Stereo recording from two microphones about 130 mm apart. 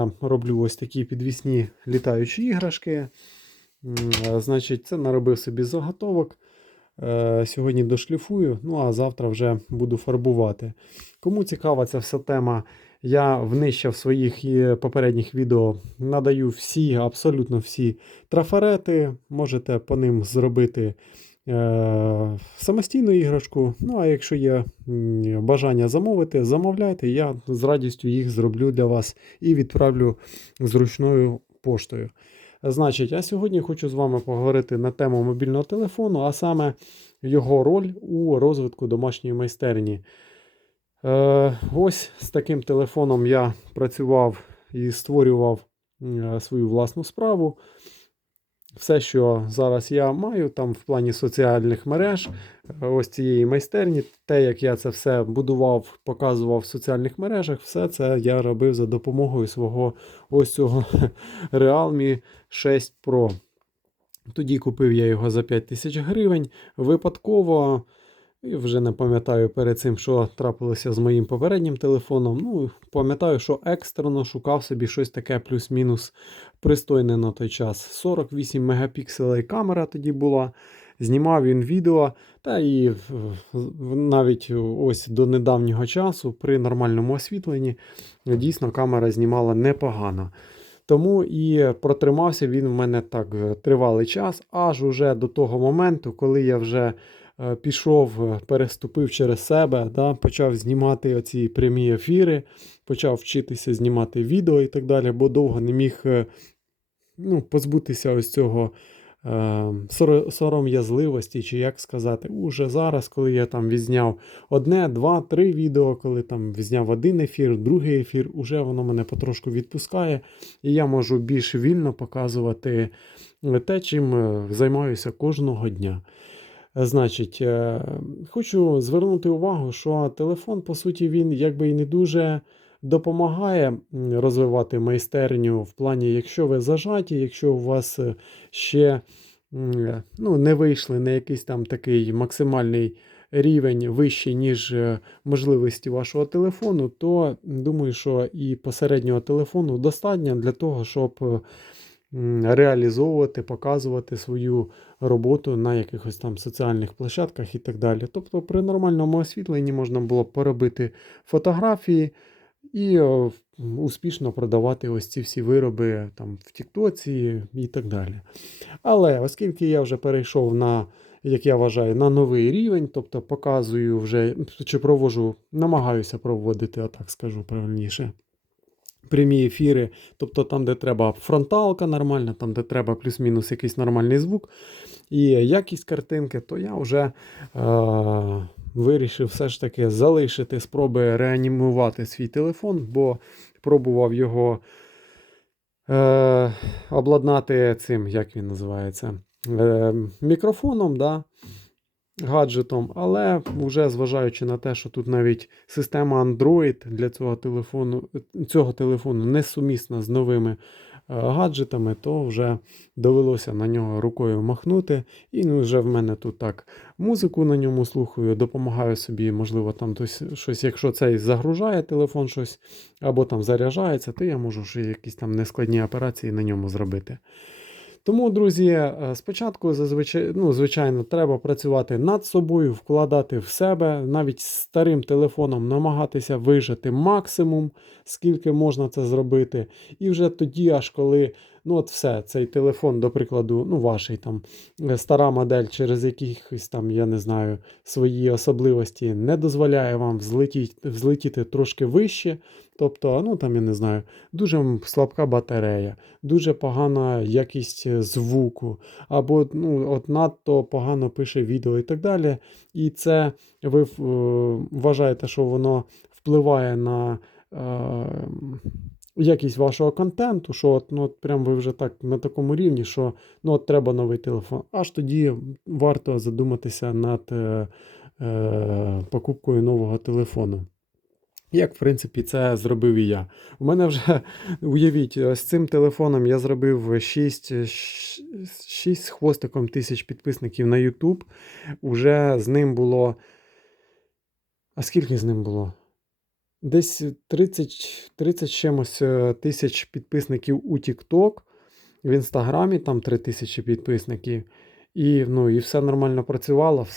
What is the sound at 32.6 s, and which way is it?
Speech, 65° left (ahead or behind).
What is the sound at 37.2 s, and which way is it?
Speech, 35° left (ahead or behind).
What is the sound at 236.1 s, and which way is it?
Speech, 55° left (ahead or behind).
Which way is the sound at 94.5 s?
35° left (ahead or behind).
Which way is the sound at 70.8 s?
35° left (ahead or behind).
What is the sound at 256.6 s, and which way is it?
Speech, 45° left (ahead or behind).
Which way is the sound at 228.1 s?
55° left (ahead or behind).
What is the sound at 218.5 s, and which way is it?
Speech, 30° left (ahead or behind).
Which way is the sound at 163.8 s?
50° left (ahead or behind).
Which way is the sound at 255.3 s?
45° left (ahead or behind).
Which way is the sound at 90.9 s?
50° left (ahead or behind).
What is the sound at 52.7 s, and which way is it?
Speech, 25° left (ahead or behind).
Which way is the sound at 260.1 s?
55° left (ahead or behind).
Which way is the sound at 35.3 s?
50° left (ahead or behind).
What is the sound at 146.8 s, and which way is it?
Speech, 45° left (ahead or behind).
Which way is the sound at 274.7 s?
90° left.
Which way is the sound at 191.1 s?
25° left (ahead or behind).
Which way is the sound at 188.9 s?
55° left (ahead or behind).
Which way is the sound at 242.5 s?
30° left (ahead or behind).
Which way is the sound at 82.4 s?
45° left (ahead or behind).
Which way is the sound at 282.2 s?
45° left (ahead or behind).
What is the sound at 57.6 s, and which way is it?
Speech, 55° left (ahead or behind).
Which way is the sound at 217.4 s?
45° left (ahead or behind).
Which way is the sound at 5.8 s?
60° left (ahead or behind).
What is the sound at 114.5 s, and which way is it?
Speech, 55° left (ahead or behind).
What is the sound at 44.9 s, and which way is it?
Speech, 55° left (ahead or behind).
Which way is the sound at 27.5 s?
45° left (ahead or behind).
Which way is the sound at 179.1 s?
80° left.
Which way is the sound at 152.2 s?
25° left (ahead or behind).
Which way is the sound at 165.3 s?
35° left (ahead or behind).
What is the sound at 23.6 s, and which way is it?
Speech, 90° left.